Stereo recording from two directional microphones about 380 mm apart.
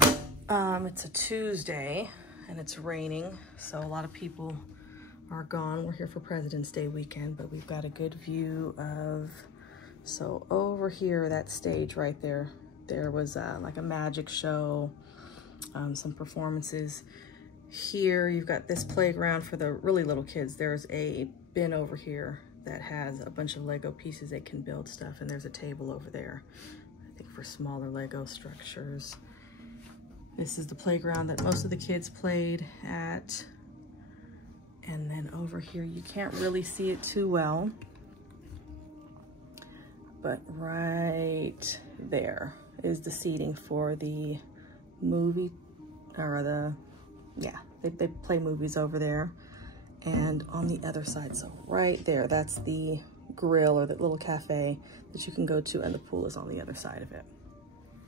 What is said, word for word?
Um, it's a Tuesday and it's raining, so a lot of people are gone. We're here for President's Day weekend, but we've got a good view of, so over here, that stage right there, there was uh, like a magic show, um, some performances. Here, you've got this playground for the really little kids. There's a bin over here that has a bunch of Lego pieces they can build stuff, and there's a table over there, I think for smaller Lego structures. This is the playground that most of the kids played at. And then over here, you can't really see it too well, but right there is the seating for the movie, or the, yeah, they, they play movies over there. And on the other side, so right there, that's the grill or the little cafe that you can go to, and the pool is on the other side of it.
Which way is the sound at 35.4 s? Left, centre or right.
Centre.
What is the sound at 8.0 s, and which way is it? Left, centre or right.
Speech, left.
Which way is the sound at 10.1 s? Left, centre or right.
Left.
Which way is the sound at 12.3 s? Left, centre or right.
Left.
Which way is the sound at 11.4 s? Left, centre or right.
Centre.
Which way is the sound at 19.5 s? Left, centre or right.
Centre.